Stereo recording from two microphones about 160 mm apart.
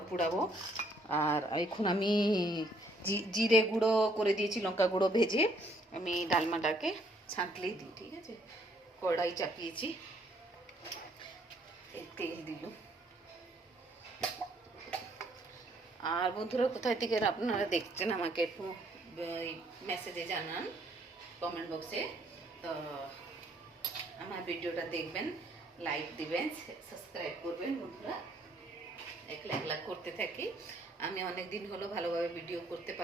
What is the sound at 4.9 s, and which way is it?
Speech, 30° left (ahead or behind).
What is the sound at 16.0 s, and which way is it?
Speech, 30° left (ahead or behind).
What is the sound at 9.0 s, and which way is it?
Speech, 20° left (ahead or behind).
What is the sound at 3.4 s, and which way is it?
Speech, centre (ahead or behind).